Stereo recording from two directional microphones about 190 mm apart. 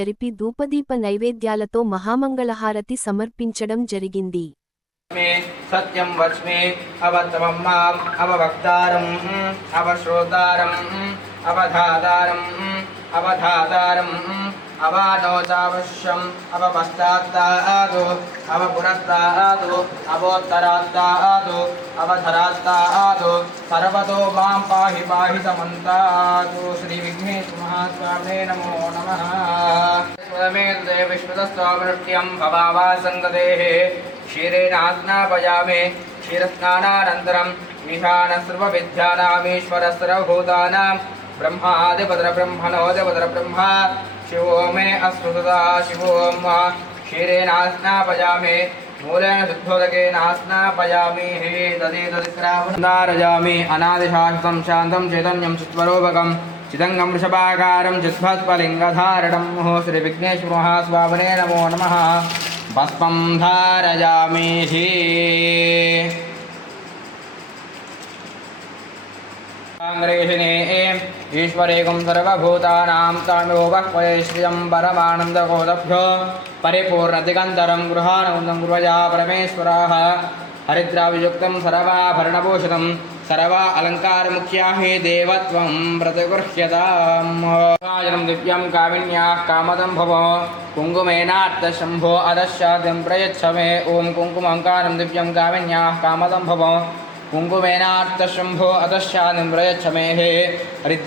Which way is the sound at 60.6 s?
15° left (ahead or behind).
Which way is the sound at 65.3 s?
35° left (ahead or behind).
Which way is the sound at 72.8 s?
25° left (ahead or behind).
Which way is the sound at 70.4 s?
25° left (ahead or behind).